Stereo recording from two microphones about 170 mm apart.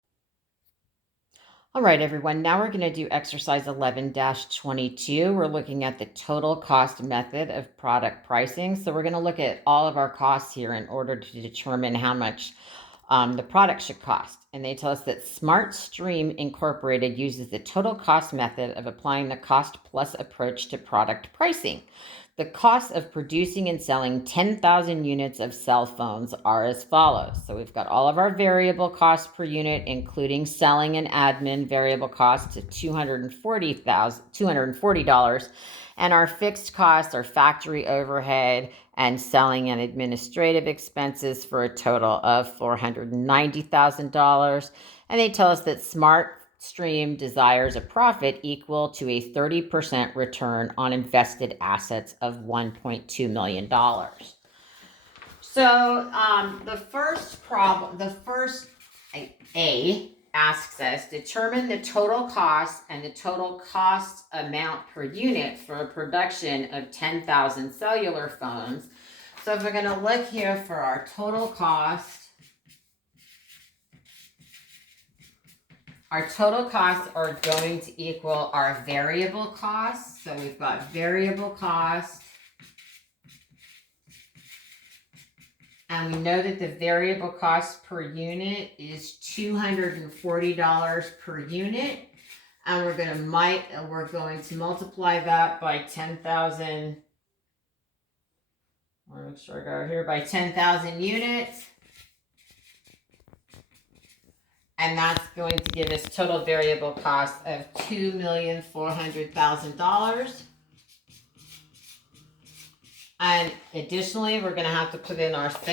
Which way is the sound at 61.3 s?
Centre (ahead or behind).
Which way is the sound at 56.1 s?
5° right (ahead or behind).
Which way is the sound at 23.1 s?
30° right (ahead or behind).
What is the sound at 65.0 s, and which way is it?
A woman's voice, 5° left (ahead or behind).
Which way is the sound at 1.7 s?
30° right (ahead or behind).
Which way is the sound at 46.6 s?
35° right (ahead or behind).